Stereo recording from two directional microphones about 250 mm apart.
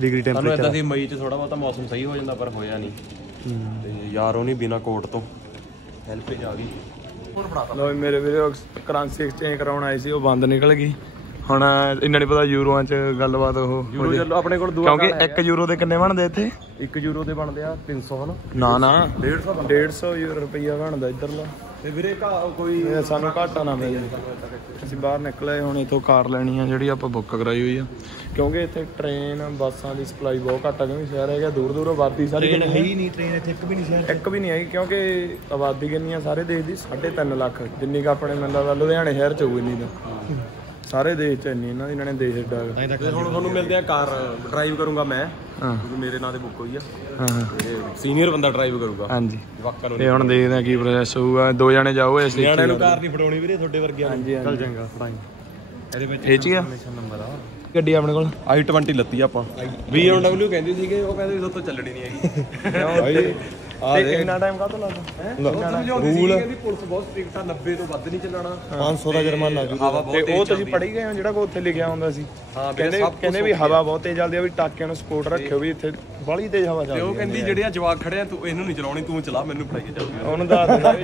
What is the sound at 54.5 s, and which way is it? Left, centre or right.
A man's voice, centre.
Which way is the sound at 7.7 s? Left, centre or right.
Centre.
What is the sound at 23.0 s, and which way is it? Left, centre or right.
Speech, centre.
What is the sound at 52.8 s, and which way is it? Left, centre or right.
A man's voice, right.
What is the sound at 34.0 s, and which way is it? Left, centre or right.
Speech, centre.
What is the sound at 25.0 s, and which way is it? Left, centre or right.
Speech, centre.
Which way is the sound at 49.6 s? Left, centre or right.
Left.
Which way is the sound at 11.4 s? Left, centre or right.
Centre.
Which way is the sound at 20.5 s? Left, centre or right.
Centre.